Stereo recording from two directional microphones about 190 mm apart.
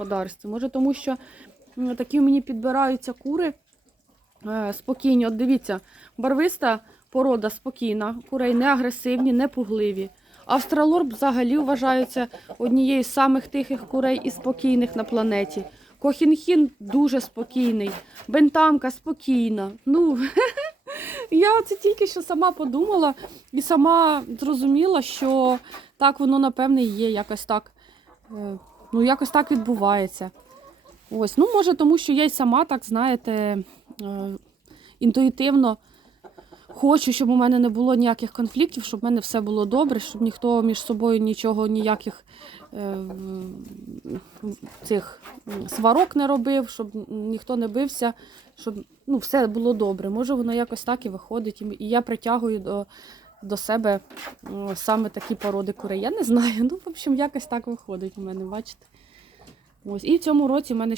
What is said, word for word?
господарстві. Може тому, що такі мені підбираються кури спокійні. От дивіться, барвиста порода спокійна, курей не агресивні, не пугливі. Австралорп взагалі вважається однією з самих тихих курей і спокійних на планеті. Кохінхін дуже спокійний, бентамка спокійна. Ну, я це тільки що сама подумала і сама зрозуміла, що так воно, напевне, є, якось так, ну, якось так відбувається. Ось, ну, може, тому що я й сама, так, знаєте, інтуїтивно хочу, щоб у мене не було ніяких конфліктів, щоб в мене все було добре, щоб ніхто між собою нічого, ніяких е, цих сварок не робив, щоб ніхто не бився, щоб, ну, все було добре. Може, воно якось так і виходить, і я притягую до, до себе о, саме такі породи курей. Я не знаю, ну, в общем, якось так виходить у мене, бачите. Ось. І в цьому році в мене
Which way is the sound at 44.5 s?
20° right (ahead or behind).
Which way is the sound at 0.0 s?
5° right (ahead or behind).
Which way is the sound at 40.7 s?
25° right (ahead or behind).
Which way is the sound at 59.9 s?
30° right (ahead or behind).